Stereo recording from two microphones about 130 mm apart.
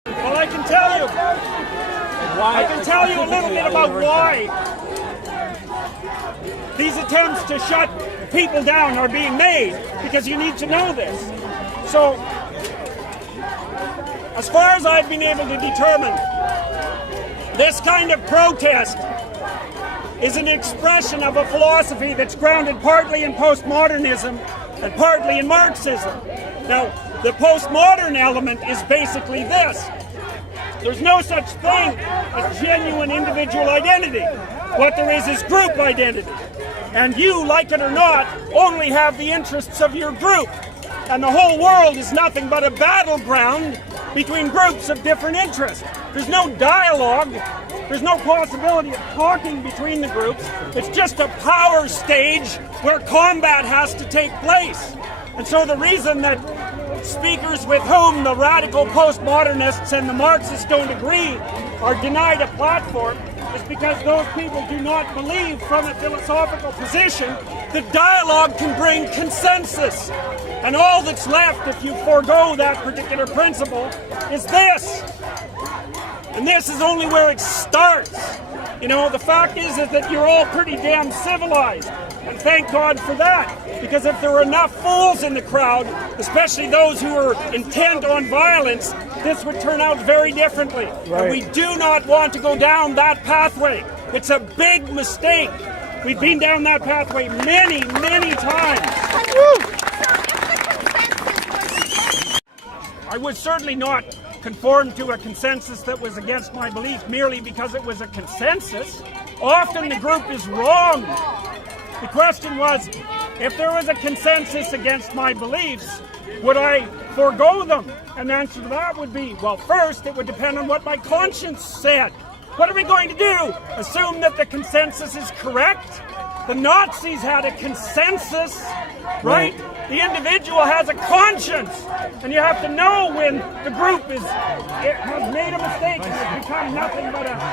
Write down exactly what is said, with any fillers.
Well, I can tell you. I can tell you a little bit about why these attempts to shut people down are being made, because you need to know this. So, as far as I've been able to determine, this kind of protest is an expression of a philosophy that's grounded partly in postmodernism and partly in Marxism. Now, the postmodern element is basically this. There's no such thing as genuine individual identity. What there is is group identity. And you, like it or not, only have the interests of your group. And the whole world is nothing but a battleground between groups of different interests. There's no dialogue. There's no possibility of talking between the groups. It's just a power stage where combat has to take place. And so the reason that speakers with whom the radical postmodernists and the Marxists don't agree are denied a platform is because those people do not believe from a philosophical position that dialogue can bring consensus. And all that's left if you forego that particular principle is this. And this is only where it starts. You know, the fact is, is that you're all pretty damn civilized. And thank God for that. Because if there were enough fools in the crowd, especially those who are intent on violence, this would turn out very differently. Right. And we do not want to go down that pathway. It's a big mistake. We've been down that pathway many, many times. I would certainly not conform to a consensus that was against my belief merely because it was a consensus. Often the group is wrong. The question was, if there was a consensus against my beliefs, would I forego them? And the answer to that would be, well, first, it would depend on what my conscience said. What are we going to do? Assume that the consensus is correct? The Nazis had a consensus, right? The individual has a conscience, and you have to know when the group is it has made a mistake and has become nothing but a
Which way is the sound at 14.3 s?
45° left (ahead or behind).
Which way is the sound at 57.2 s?
65° left (ahead or behind).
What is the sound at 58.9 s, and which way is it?
A man's voice, 30° left (ahead or behind).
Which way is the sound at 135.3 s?
15° left (ahead or behind).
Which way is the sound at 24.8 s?
35° left (ahead or behind).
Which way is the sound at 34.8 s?
80° left.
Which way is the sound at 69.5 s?
40° left (ahead or behind).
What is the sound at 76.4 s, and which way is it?
A man's voice, 60° left (ahead or behind).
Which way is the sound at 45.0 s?
30° left (ahead or behind).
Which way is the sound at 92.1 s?
50° left (ahead or behind).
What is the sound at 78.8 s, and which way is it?
A man's voice, 60° left (ahead or behind).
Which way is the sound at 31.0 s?
50° left (ahead or behind).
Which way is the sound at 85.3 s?
50° left (ahead or behind).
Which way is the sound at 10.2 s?
70° left (ahead or behind).